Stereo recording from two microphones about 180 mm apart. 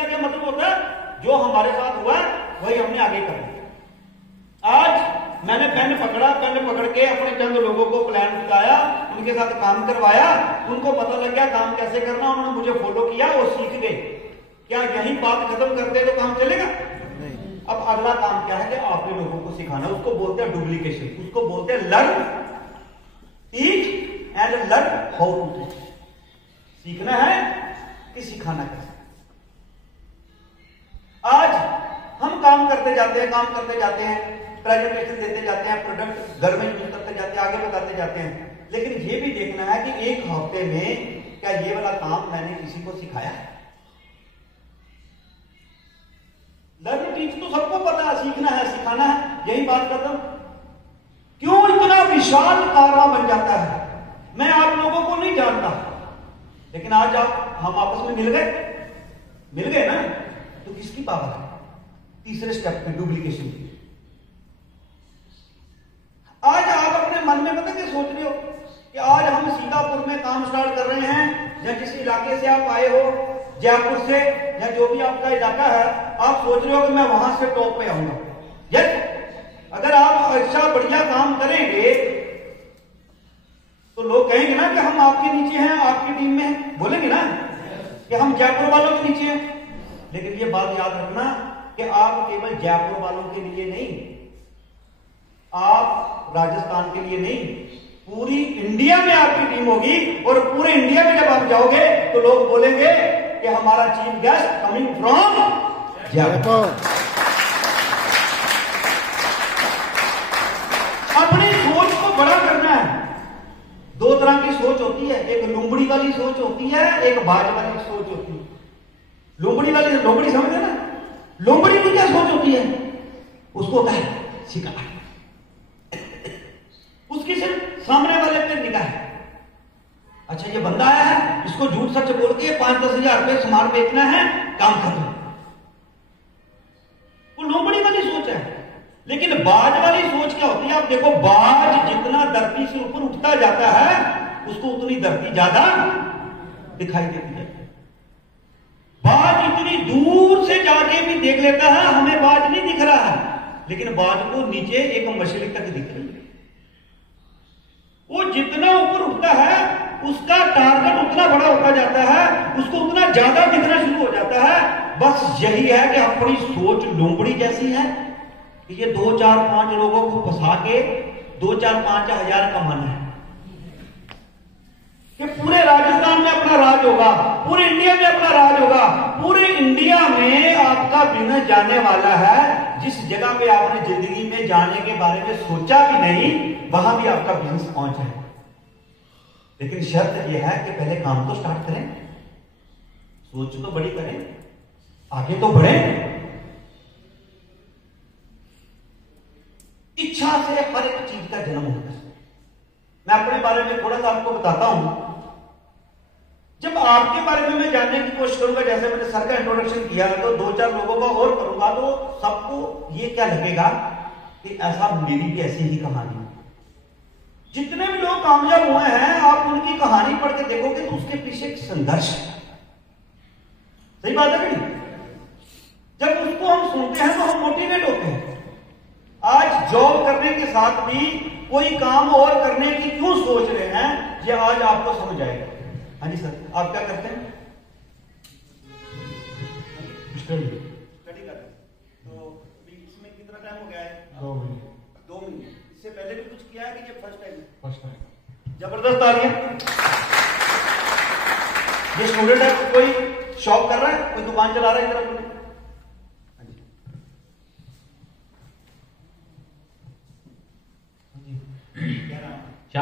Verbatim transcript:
मतलब होता है जो हमारे साथ हुआ वही हमने आगे करना। आज मैंने पेन पकड़ा, पेन पकड़ के अपने चंद लोगों को प्लान बताया, उनके साथ काम करवाया, उनको पता लग गया काम कैसे करना, उन्होंने मुझे फॉलो किया और सीख गए। क्या यही बात खत्म करते तो काम चलेगा? नहीं। अब अगला काम क्या है कि आपके लोगों को सिखाना, उसको बोलते हैं डुप्लीकेशन, उसको बोलते हैं learn, teach and learn how to teach. सीखना है कि सिखाना कैसे। आज हम काम करते जाते हैं, काम करते जाते हैं, प्रेजेंटेशन देते जाते हैं, प्रोडक्ट घर में यूज करते जाते हैं, आगे बताते जाते हैं, लेकिन ये भी देखना है कि एक हफ्ते में क्या ये वाला काम मैंने किसी को सिखाया है? लर्न टीच तो सबको पता है, सीखना है, सिखाना है, यही बात खत्म। क्यों इतना विशाल कारवा बन जाता है? मैं आप लोगों को नहीं जानता, लेकिन आज आप हम आपस में मिल गए, मिल गए ना, तो किसकी पावर है? तीसरे स्टेप पे डुप्लीकेशन की। आज आप अपने मन में पता क्या सोच रहे हो कि आज हम सीतापुर में काम स्टार्ट कर रहे हैं, या जिस इलाके से आप आए हो, जयपुर से या जो भी आपका इलाका है, आप सोच रहे हो कि मैं वहां से टॉप पे आऊंगा। यस, अगर आप अच्छा बढ़िया काम करेंगे तो लोग कहेंगे ना कि हम आपके नीचे हैं, आपकी टीम में हैं, बोलेंगे ना कि हम जयपुर वालों के नीचे हैं। लेकिन ये बात याद रखना कि आप केवल जयपुर वालों के लिए नहीं, आप राजस्थान के लिए नहीं, पूरी इंडिया में आपकी टीम होगी, और पूरे इंडिया में जब आप जाओगे तो लोग बोलेंगे कि हमारा chief guest coming from Jaipur. अपनी सोच को बड़ा करना है। दो तरह की सोच होती है, एक लुंबड़ी वाली सोच होती है, एक बाज वाली सोच होती है। लुंबड़ी वाली, लुंबड़ी समझे ना? लुंबड़ी की क्या सोच होती है? उसको कहे शिकार, उसकी सिर्फ सामने वाले पे निगाह है। अच्छा ये बंदा आया है, इसको झूठ सच बोल के पांच दस हजार रुपए सामान बेचना है, काम खत्म। वो लोमड़ी वाली सोच है। लेकिन बाज वाली सोच क्या होती है? आप देखो, बाज जितना धरती से ऊपर उठता जाता है उसको उतनी धरती ज्यादा दिखाई देती है। बाज इतनी दूर से जाके भी देख लेता है, हमें बाज नहीं दिख रहा है, लेकिन बाज को नीचे एक मछली तक दिख रही है। वो जितना ऊपर उठता है उसका टारगेट उतना बड़ा होता जाता है, उसको उतना ज्यादा दिखना शुरू हो जाता है। बस यही है कि अपनी सोच लोमड़ी जैसी है कि ये दो चार पांच लोगों को फंसा के दो चार पांच हजार कमाना है, कि पूरे राजस्थान में अपना राज होगा, पूरे इंडिया में अपना राज होगा। पूरे इंडिया में आपका बिजनेस जाने वाला है। जिस जगह पे आपने जिंदगी में जाने के बारे में सोचा भी नहीं, वहां भी आपका बिजनेस पहुंच जाए। लेकिन शर्त यह है कि पहले काम तो स्टार्ट करें, सोच तो बड़ी करें, आगे तो बढ़े। इच्छा से हर एक चीज का जन्म होता है। मैं अपने बारे में थोड़ा सा आपको बताता हूं। जब आपके बारे में मैं जानने की कोशिश करूंगा, जैसे मैंने सर का इंट्रोडक्शन किया, तो दो चार लोगों का और करूंगा, तो सबको ये क्या लगेगा कि ऐसा मेरी भी ऐसी ही कहानी। जितने भी लोग कामयाब हुए हैं, आप उनकी कहानी पढ़ के देखोगे तो उसके पीछे एक संघर्ष है। सही बात है कि नहीं? जब उसको हम सुनते हैं तो हम मोटिवेट होते हैं। आज जॉब करने के साथ भी कोई काम और करने की क्यों सोच रहे हैं, ये आज आपको समझ आएगा। हाँ जी सर, आप क्या करते हैं? स्टडी स्टडी करते हैं। तो इसमें कितना टाइम हो गया है? दो मिनट। दो मिनट। इससे पहले भी कुछ किया है कि ये फर्स्ट टाइम? First time. जबरदस्त आ गया। ये स्टूडेंट है, कोई शॉप कर रहा है, कोई दुकान चला रहा है इधर? क्या नाम?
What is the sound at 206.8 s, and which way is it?
Speech, 25° left (ahead or behind).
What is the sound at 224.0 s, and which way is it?
A woman's voice, 15° left (ahead or behind).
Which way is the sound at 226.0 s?
20° left (ahead or behind).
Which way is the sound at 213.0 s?
15° left (ahead or behind).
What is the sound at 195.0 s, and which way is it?
Speech, 20° left (ahead or behind).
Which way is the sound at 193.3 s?
25° left (ahead or behind).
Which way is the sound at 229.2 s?
20° left (ahead or behind).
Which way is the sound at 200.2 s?
25° left (ahead or behind).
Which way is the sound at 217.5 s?
20° left (ahead or behind).